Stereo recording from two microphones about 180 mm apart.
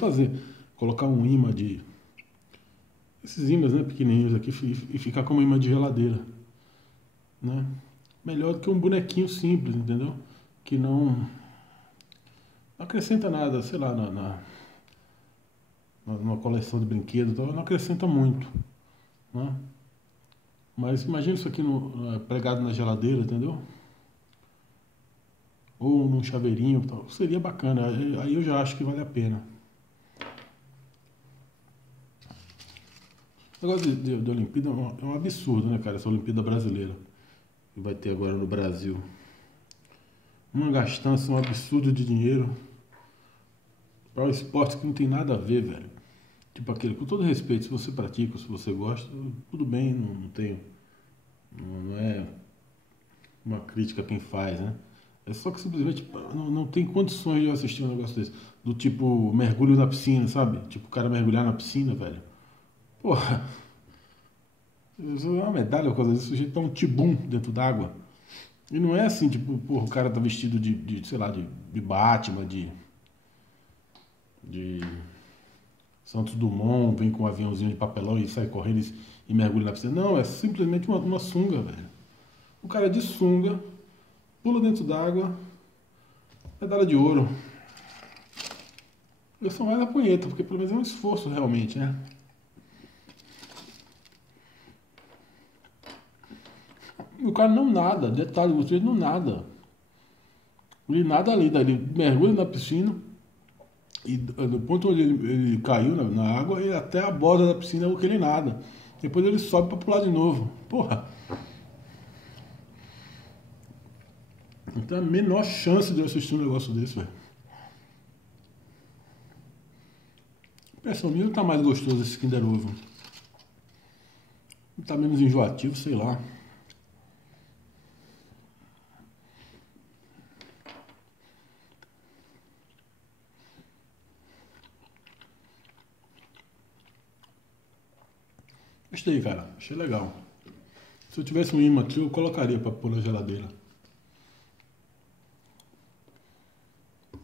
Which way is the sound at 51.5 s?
50° left (ahead or behind).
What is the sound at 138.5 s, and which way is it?
A man's voice, 40° left (ahead or behind).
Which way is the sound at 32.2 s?
40° left (ahead or behind).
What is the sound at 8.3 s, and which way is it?
A man's voice, 40° left (ahead or behind).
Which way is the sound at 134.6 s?
45° left (ahead or behind).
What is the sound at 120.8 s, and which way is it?
A man's voice, 45° left (ahead or behind).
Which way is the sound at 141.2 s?
45° left (ahead or behind).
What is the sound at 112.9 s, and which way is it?
Snort, 55° left (ahead or behind).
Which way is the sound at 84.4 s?
40° left (ahead or behind).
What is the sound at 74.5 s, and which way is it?
Speech, 40° left (ahead or behind).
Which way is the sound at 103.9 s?
40° left (ahead or behind).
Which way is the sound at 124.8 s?
45° left (ahead or behind).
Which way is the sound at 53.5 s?
50° left (ahead or behind).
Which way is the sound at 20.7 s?
35° left (ahead or behind).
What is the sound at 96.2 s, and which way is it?
Speech, 45° left (ahead or behind).